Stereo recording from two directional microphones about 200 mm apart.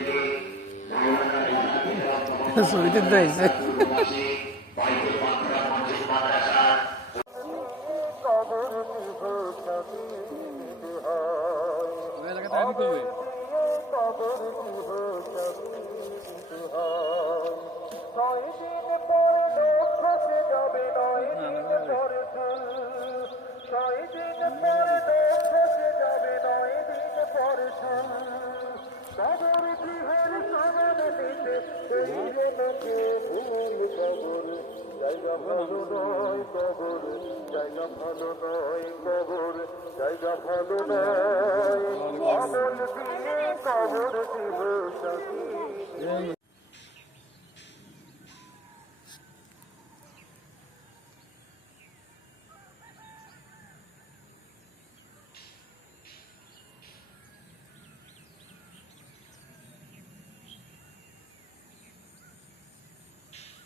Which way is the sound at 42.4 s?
15° left (ahead or behind).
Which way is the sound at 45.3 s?
Centre (ahead or behind).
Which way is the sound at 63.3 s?
30° left (ahead or behind).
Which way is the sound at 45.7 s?
Centre (ahead or behind).